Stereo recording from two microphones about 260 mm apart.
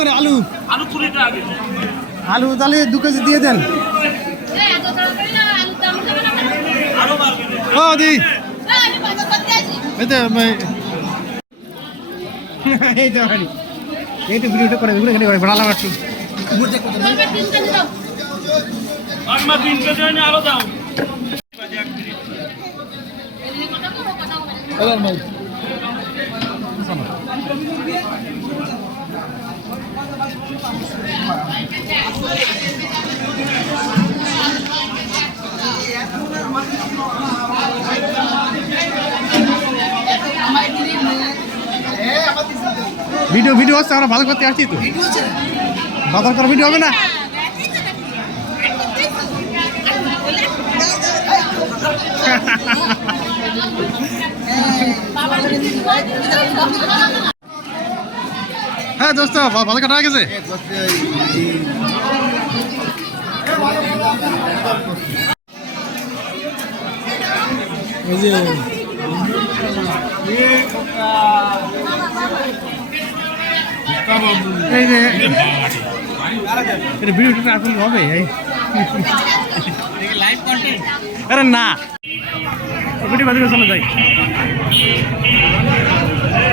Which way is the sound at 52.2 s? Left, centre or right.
Centre.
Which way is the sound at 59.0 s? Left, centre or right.
Centre.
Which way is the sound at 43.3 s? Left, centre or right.
Centre.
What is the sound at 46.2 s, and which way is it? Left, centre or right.
A man's voice, centre.